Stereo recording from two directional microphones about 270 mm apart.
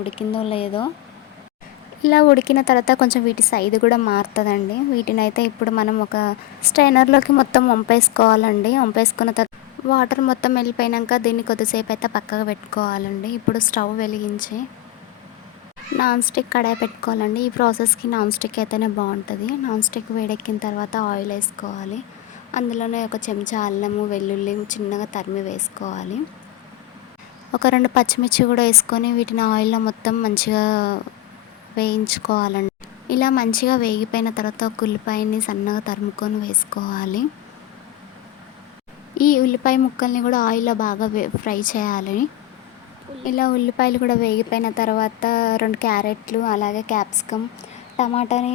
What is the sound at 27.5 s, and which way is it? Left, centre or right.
A woman's voice, left.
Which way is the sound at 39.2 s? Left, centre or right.
Left.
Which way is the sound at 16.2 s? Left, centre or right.
Left.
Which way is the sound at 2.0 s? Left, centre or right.
Left.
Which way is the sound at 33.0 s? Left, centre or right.
Left.